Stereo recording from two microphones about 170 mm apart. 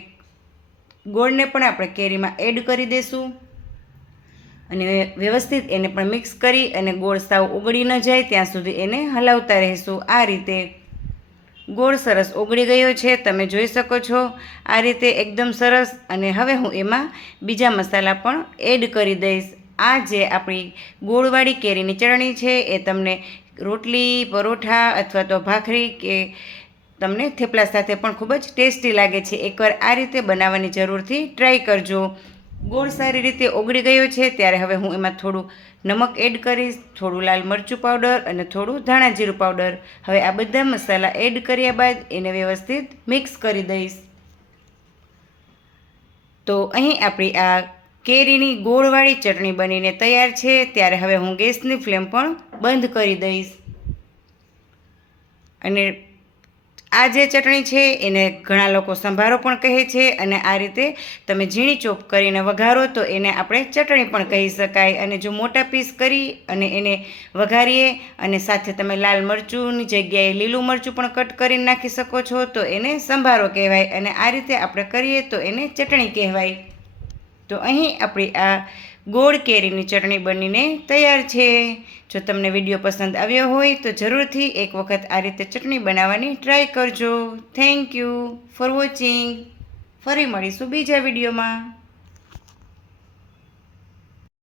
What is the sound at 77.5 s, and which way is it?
Speech, 10° left (ahead or behind).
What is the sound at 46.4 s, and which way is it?
Speech, 10° left (ahead or behind).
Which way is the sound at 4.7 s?
15° left (ahead or behind).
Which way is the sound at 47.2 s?
10° left (ahead or behind).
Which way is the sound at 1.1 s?
15° left (ahead or behind).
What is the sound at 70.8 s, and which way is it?
Speech, 5° left (ahead or behind).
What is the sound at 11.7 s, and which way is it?
Speech, 5° left (ahead or behind).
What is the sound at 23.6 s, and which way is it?
Speech, 5° left (ahead or behind).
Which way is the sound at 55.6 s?
5° left (ahead or behind).